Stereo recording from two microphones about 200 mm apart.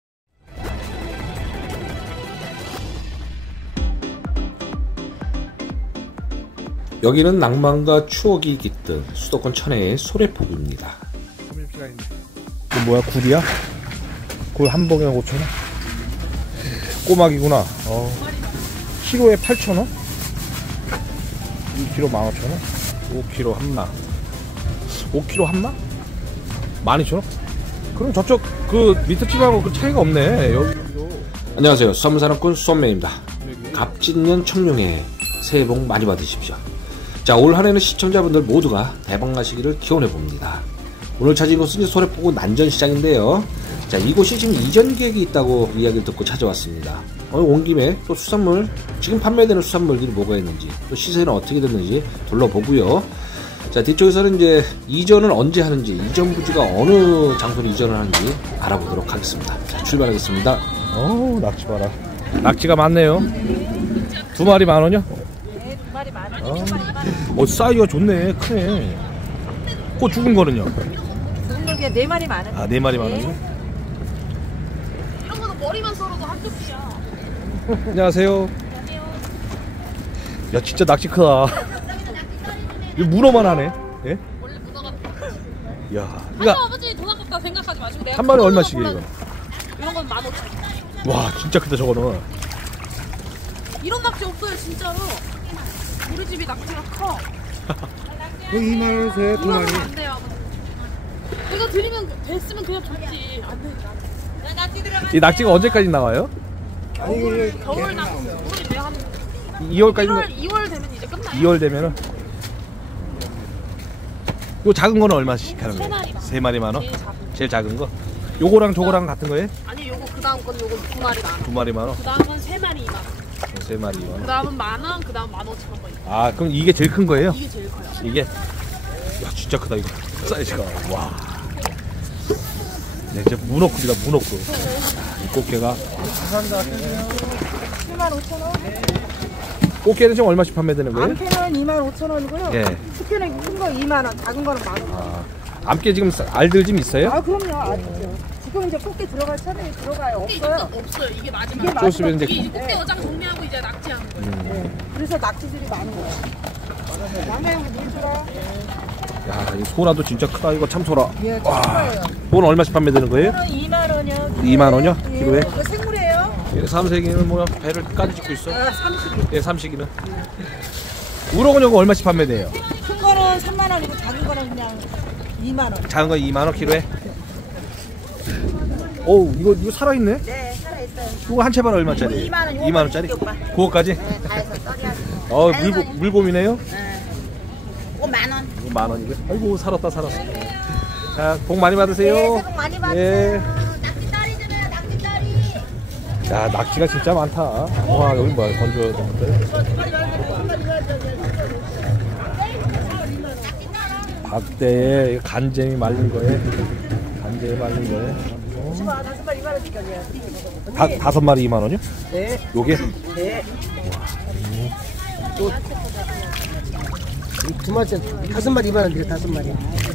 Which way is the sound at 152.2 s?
55° left (ahead or behind).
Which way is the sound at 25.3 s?
Centre (ahead or behind).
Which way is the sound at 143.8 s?
10° left (ahead or behind).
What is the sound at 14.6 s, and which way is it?
Speech, 10° right (ahead or behind).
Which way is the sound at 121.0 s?
25° left (ahead or behind).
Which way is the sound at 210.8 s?
10° right (ahead or behind).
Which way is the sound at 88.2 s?
5° right (ahead or behind).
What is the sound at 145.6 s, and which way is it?
Speech, 5° right (ahead or behind).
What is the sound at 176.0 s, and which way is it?
Speech, centre (ahead or behind).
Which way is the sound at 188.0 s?
50° left (ahead or behind).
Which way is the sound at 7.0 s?
15° left (ahead or behind).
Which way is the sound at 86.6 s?
20° left (ahead or behind).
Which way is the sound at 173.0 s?
30° left (ahead or behind).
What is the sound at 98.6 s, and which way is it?
Speech, 45° right (ahead or behind).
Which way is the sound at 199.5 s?
55° left (ahead or behind).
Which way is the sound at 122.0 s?
30° left (ahead or behind).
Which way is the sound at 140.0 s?
10° right (ahead or behind).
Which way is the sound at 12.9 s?
15° right (ahead or behind).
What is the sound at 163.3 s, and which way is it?
Vehicle, 25° left (ahead or behind).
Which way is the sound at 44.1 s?
15° left (ahead or behind).